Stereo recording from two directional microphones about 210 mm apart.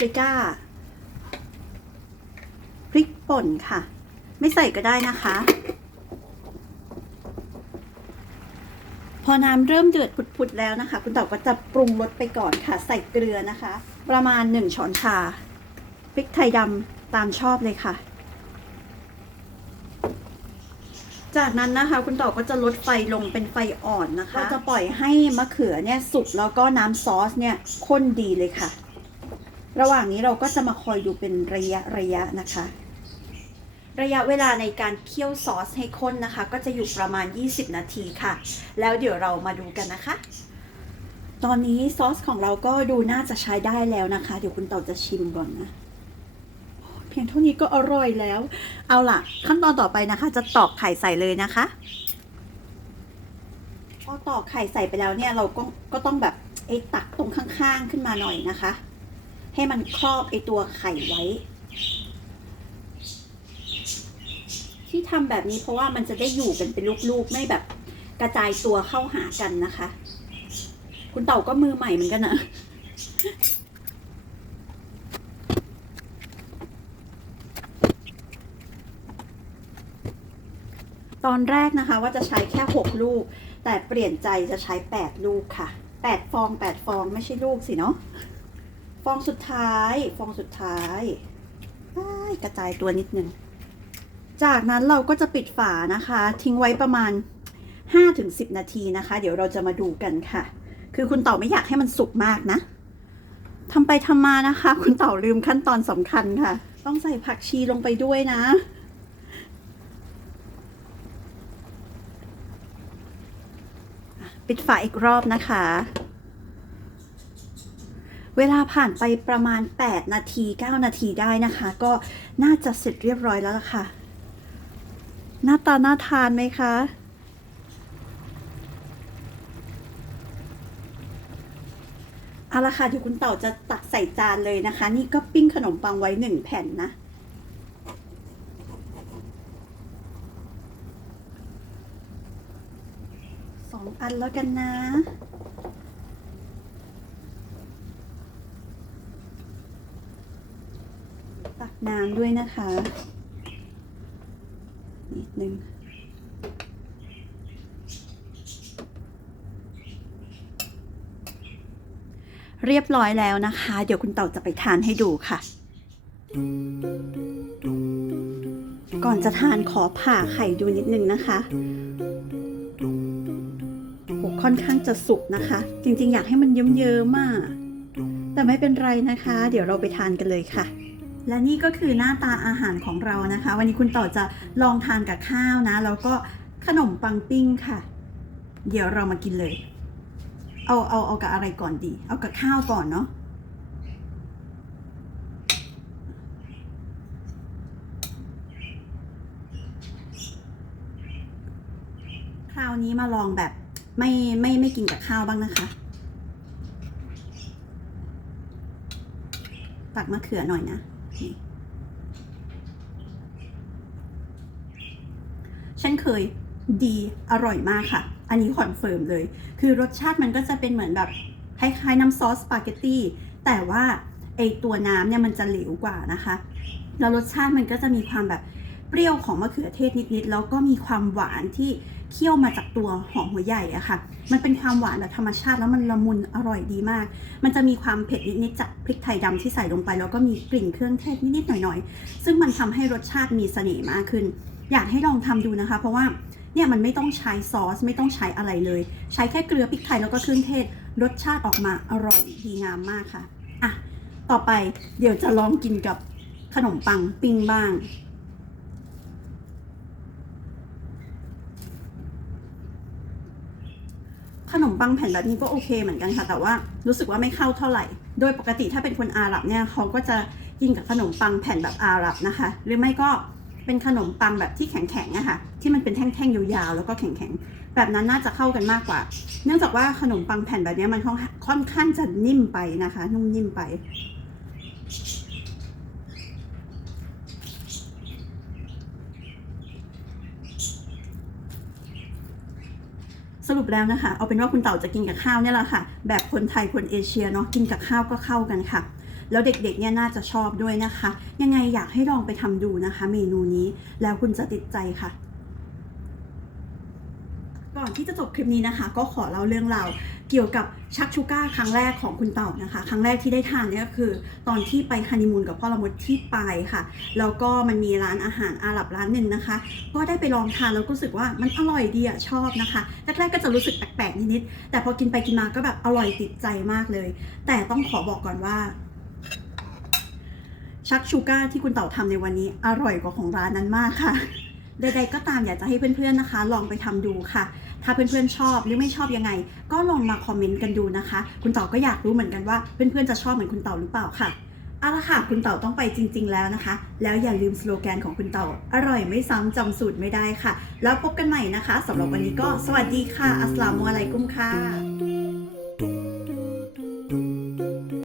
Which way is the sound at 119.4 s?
20° right (ahead or behind).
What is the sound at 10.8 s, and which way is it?
Speech, 15° right (ahead or behind).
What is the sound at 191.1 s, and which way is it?
Speech, 10° right (ahead or behind).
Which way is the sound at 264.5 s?
10° right (ahead or behind).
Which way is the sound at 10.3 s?
5° right (ahead or behind).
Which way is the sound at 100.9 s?
Centre (ahead or behind).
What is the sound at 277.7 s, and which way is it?
A woman's voice, 15° right (ahead or behind).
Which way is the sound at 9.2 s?
35° left (ahead or behind).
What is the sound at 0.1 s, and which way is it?
Speech, 20° right (ahead or behind).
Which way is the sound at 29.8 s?
20° right (ahead or behind).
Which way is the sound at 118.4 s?
Centre (ahead or behind).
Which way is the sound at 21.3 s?
5° left (ahead or behind).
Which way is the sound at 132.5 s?
10° right (ahead or behind).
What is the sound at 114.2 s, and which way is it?
Speech, centre (ahead or behind).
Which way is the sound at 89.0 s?
20° right (ahead or behind).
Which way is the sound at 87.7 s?
20° right (ahead or behind).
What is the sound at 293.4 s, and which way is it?
Speech, 10° right (ahead or behind).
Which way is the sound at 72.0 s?
20° right (ahead or behind).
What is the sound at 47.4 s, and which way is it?
A woman's voice, 25° right (ahead or behind).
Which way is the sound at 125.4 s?
10° right (ahead or behind).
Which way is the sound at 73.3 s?
25° left (ahead or behind).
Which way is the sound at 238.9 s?
10° right (ahead or behind).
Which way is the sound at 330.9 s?
10° right (ahead or behind).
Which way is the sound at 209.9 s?
10° right (ahead or behind).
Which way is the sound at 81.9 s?
20° right (ahead or behind).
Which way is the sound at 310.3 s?
10° right (ahead or behind).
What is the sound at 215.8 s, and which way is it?
A woman's voice, 10° right (ahead or behind).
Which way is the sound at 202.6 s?
10° right (ahead or behind).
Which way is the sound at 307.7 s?
15° right (ahead or behind).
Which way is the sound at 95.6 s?
20° right (ahead or behind).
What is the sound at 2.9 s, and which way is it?
A woman's voice, 15° right (ahead or behind).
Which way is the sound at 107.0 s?
25° right (ahead or behind).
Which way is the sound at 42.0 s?
30° right (ahead or behind).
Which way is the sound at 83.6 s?
20° right (ahead or behind).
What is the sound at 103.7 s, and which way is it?
A woman's voice, 10° left (ahead or behind).